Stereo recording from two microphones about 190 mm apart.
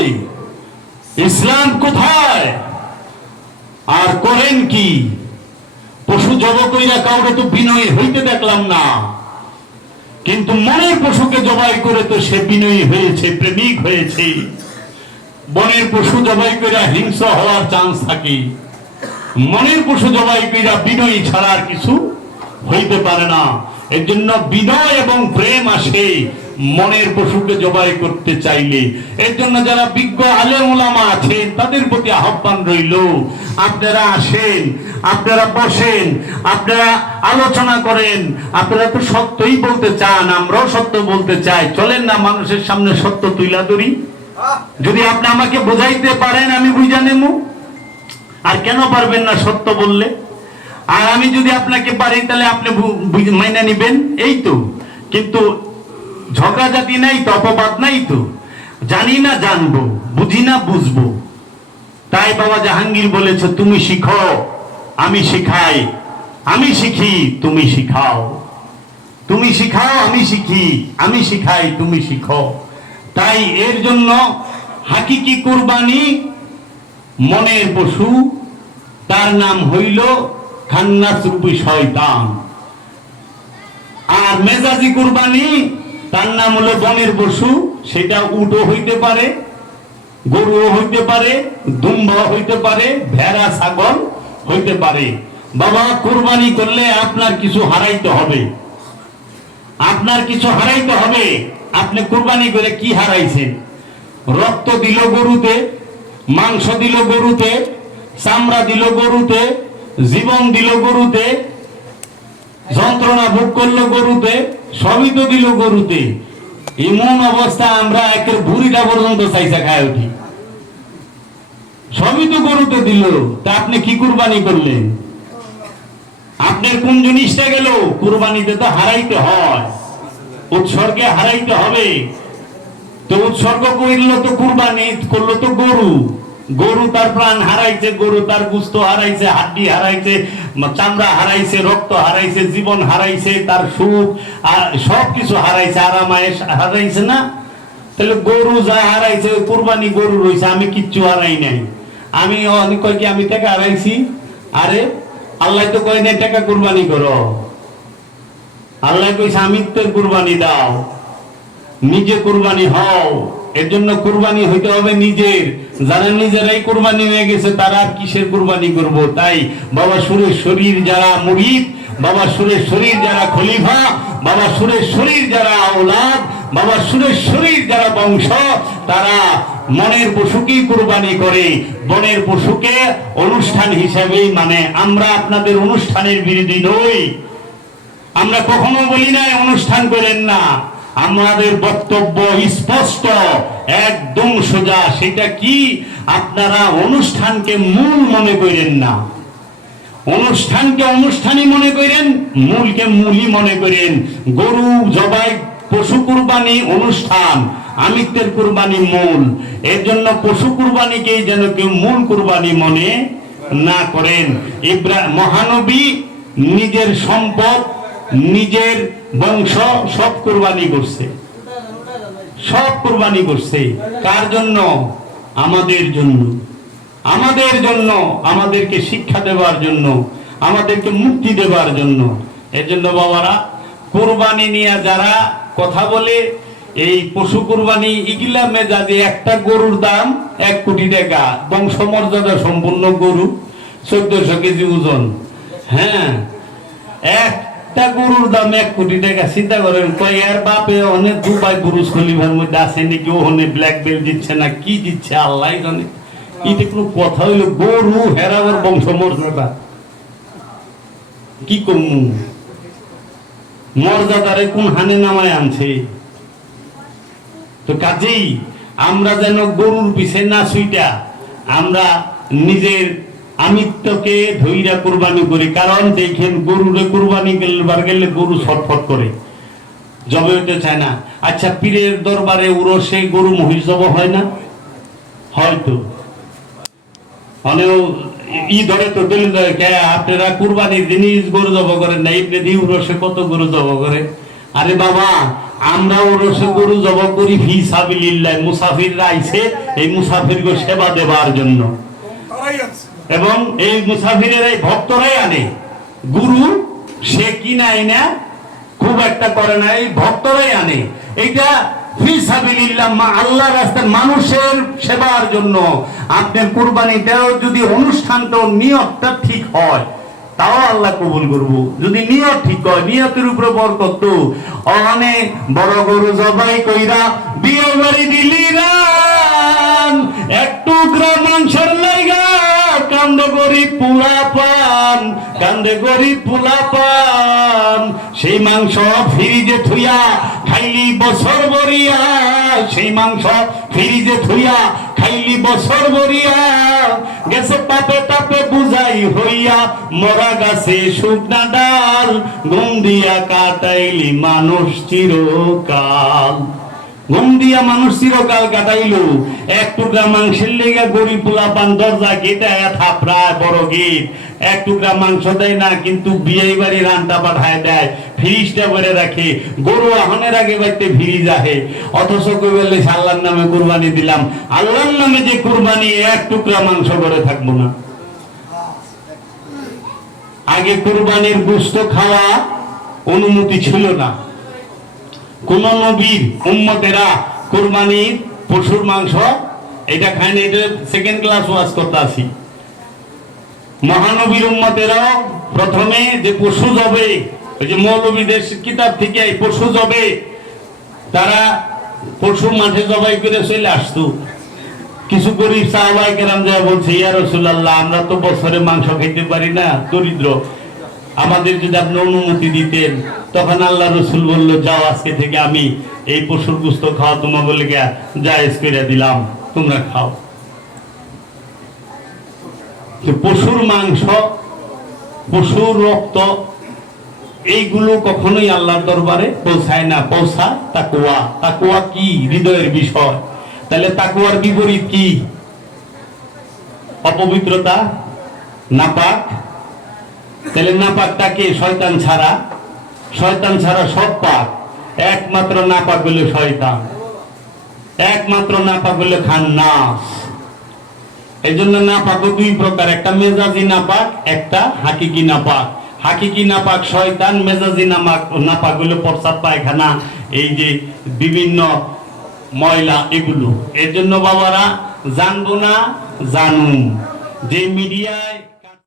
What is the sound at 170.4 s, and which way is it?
A man's voice, 30° right (ahead or behind).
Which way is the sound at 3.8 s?
30° right (ahead or behind).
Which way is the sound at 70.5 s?
20° right (ahead or behind).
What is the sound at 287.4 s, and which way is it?
A man's voice, 30° right (ahead or behind).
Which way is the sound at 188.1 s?
30° right (ahead or behind).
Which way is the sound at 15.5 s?
30° right (ahead or behind).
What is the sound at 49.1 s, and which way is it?
A man's voice, 5° right (ahead or behind).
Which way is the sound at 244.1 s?
30° right (ahead or behind).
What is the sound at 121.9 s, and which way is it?
A man's voice, 30° right (ahead or behind).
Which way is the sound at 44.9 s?
10° right (ahead or behind).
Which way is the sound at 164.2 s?
30° right (ahead or behind).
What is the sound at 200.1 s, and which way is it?
Speech, 30° right (ahead or behind).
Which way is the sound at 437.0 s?
30° right (ahead or behind).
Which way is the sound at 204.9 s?
30° right (ahead or behind).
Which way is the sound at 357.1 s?
30° right (ahead or behind).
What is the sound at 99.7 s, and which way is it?
A man's voice, 30° right (ahead or behind).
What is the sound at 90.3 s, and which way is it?
A man's voice, 30° right (ahead or behind).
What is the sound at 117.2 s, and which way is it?
Music, 30° right (ahead or behind).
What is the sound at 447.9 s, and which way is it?
Speech, 35° right (ahead or behind).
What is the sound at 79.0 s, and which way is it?
A man's voice, 30° right (ahead or behind).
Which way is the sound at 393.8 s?
30° right (ahead or behind).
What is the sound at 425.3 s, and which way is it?
A man's voice, 30° right (ahead or behind).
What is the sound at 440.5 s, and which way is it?
A man's voice, 30° right (ahead or behind).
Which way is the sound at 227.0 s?
30° right (ahead or behind).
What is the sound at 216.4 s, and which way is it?
A man's voice, 30° right (ahead or behind).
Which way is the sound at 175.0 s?
30° right (ahead or behind).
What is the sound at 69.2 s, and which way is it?
A man's voice, 15° right (ahead or behind).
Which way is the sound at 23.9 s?
30° right (ahead or behind).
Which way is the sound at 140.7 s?
30° right (ahead or behind).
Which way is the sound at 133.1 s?
30° right (ahead or behind).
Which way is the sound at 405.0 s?
30° right (ahead or behind).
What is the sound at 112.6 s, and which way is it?
A man's voice, 30° right (ahead or behind).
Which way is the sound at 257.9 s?
30° right (ahead or behind).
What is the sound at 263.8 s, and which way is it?
A man's voice, 30° right (ahead or behind).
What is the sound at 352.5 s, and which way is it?
A man's voice, 30° right (ahead or behind).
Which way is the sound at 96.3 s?
30° right (ahead or behind).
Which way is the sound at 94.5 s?
30° right (ahead or behind).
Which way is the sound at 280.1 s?
30° right (ahead or behind).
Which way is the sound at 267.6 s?
30° right (ahead or behind).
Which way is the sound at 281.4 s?
35° right (ahead or behind).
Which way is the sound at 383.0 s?
30° right (ahead or behind).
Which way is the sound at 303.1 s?
30° right (ahead or behind).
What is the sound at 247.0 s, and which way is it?
A man's voice, 30° right (ahead or behind).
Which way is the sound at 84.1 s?
30° right (ahead or behind).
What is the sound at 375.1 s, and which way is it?
A man's voice, 30° right (ahead or behind).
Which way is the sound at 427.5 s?
30° right (ahead or behind).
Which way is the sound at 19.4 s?
30° right (ahead or behind).